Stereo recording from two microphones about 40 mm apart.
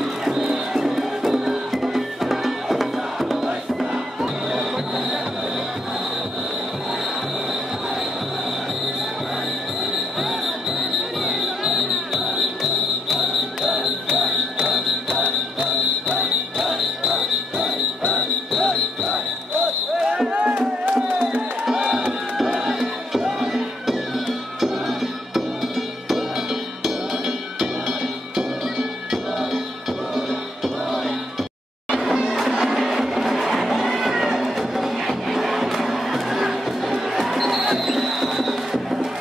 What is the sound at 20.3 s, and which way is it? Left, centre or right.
Music, right.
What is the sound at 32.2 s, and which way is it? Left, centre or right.
Music, centre.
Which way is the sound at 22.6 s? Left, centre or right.
Centre.